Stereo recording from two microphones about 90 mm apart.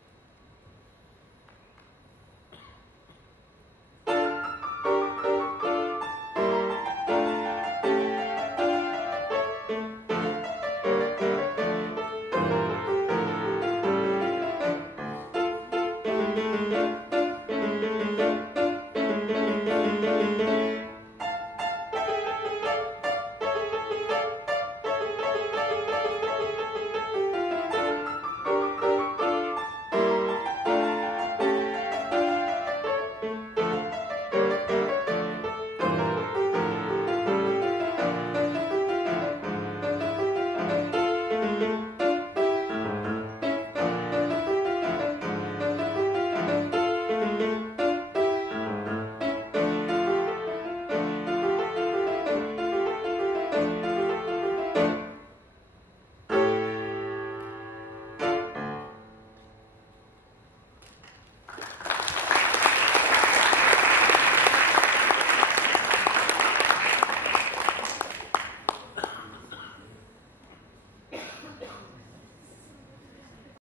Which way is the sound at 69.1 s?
20° right (ahead or behind).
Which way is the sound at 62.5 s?
20° right (ahead or behind).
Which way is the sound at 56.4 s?
20° right (ahead or behind).